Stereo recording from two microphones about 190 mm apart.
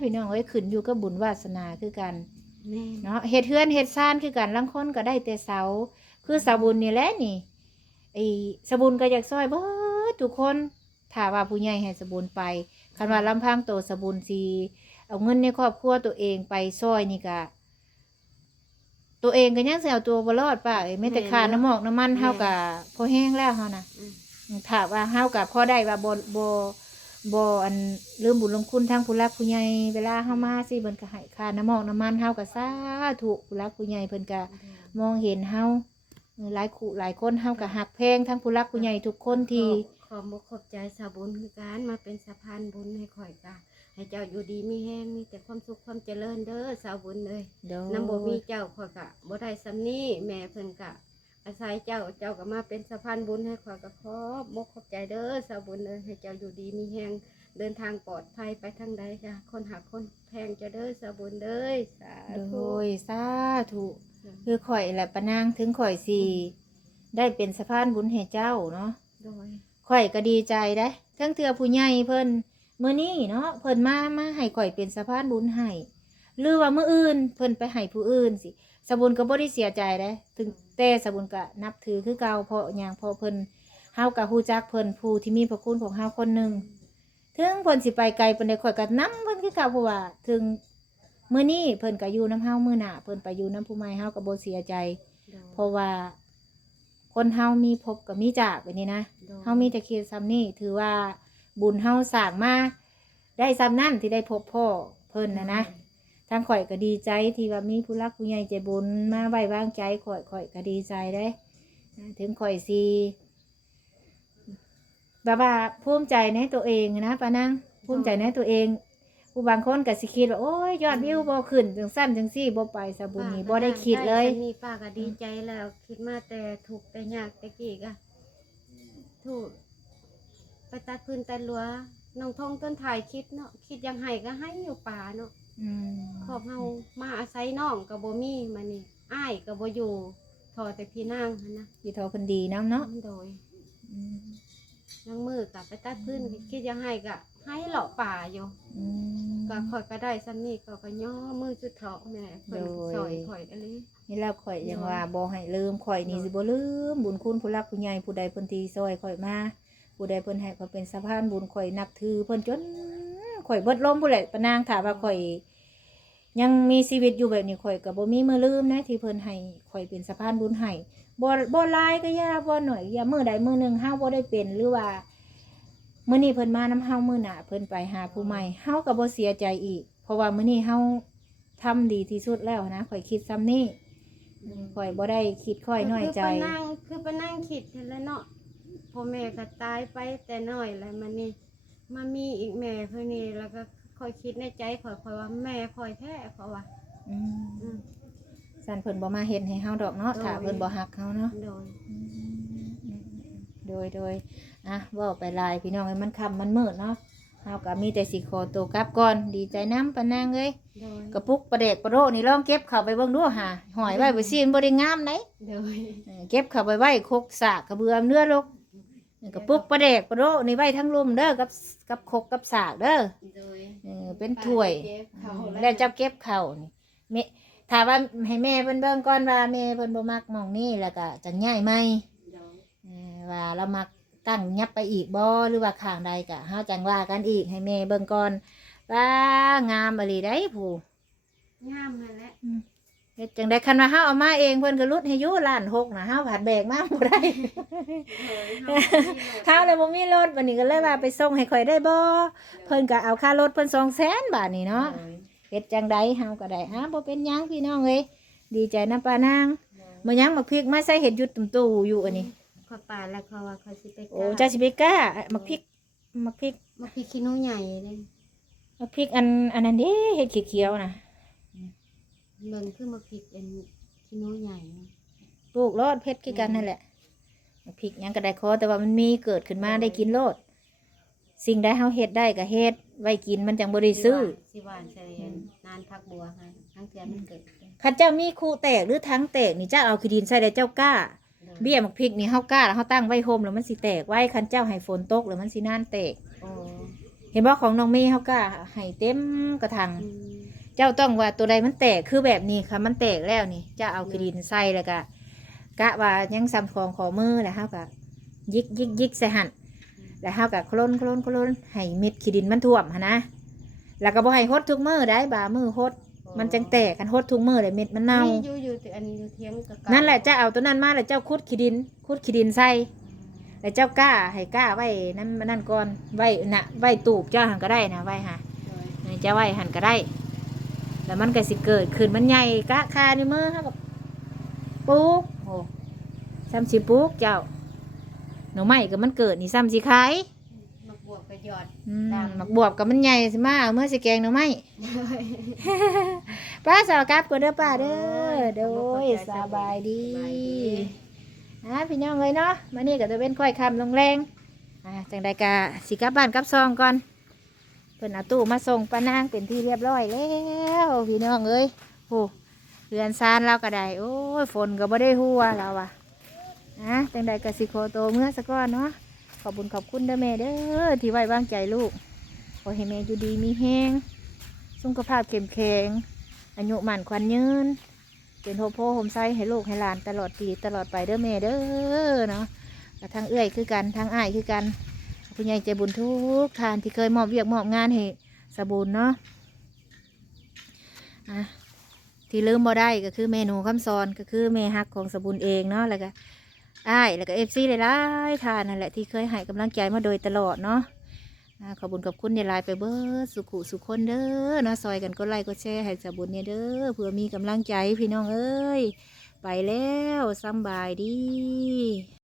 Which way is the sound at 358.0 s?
Centre (ahead or behind).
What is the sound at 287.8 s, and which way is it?
A woman's voice, 20° right (ahead or behind).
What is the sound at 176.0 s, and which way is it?
Speech, 10° right (ahead or behind).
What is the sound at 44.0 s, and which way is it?
Speech, 10° right (ahead or behind).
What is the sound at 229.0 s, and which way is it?
A woman's voice, 15° right (ahead or behind).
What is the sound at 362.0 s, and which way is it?
Speech, 5° left (ahead or behind).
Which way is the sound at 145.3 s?
5° right (ahead or behind).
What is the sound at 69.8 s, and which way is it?
A woman's voice, 10° right (ahead or behind).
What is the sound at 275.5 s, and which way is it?
Speech, 10° right (ahead or behind).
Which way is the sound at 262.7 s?
10° left (ahead or behind).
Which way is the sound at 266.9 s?
20° left (ahead or behind).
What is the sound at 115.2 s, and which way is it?
A woman's voice, 10° right (ahead or behind).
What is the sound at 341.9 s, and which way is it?
A woman's voice, centre (ahead or behind).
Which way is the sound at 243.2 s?
5° right (ahead or behind).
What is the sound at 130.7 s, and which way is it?
A woman's voice, 10° right (ahead or behind).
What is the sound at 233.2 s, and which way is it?
A woman's voice, 20° right (ahead or behind).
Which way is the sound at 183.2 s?
10° right (ahead or behind).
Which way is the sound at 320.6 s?
15° right (ahead or behind).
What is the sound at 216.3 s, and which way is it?
A woman's voice, 5° left (ahead or behind).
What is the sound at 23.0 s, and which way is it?
A woman's voice, 5° right (ahead or behind).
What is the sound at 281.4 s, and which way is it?
A woman's voice, 10° right (ahead or behind).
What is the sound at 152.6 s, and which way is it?
Speech, 20° right (ahead or behind).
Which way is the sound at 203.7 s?
10° right (ahead or behind).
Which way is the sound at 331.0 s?
10° right (ahead or behind).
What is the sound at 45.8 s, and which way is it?
Speech, 5° right (ahead or behind).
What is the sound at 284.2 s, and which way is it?
A woman's voice, 10° left (ahead or behind).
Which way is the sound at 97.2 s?
10° right (ahead or behind).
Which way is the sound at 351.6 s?
Centre (ahead or behind).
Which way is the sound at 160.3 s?
10° right (ahead or behind).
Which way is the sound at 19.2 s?
5° right (ahead or behind).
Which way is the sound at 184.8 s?
10° right (ahead or behind).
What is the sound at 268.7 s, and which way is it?
Speech, 5° right (ahead or behind).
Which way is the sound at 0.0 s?
5° right (ahead or behind).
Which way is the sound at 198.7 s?
10° right (ahead or behind).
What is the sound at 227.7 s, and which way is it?
A woman's voice, 10° right (ahead or behind).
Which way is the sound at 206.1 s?
15° right (ahead or behind).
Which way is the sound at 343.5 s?
Centre (ahead or behind).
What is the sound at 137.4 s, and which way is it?
Speech, 10° right (ahead or behind).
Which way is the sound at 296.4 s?
10° left (ahead or behind).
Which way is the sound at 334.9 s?
15° right (ahead or behind).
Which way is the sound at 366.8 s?
10° left (ahead or behind).